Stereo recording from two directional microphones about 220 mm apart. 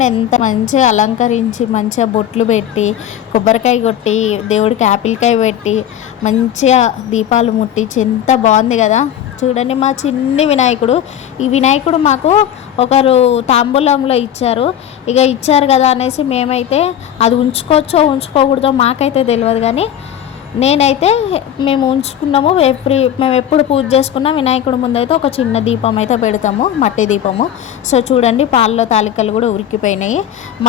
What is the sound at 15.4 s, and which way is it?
A woman's voice, 30° left (ahead or behind).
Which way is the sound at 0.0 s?
35° left (ahead or behind).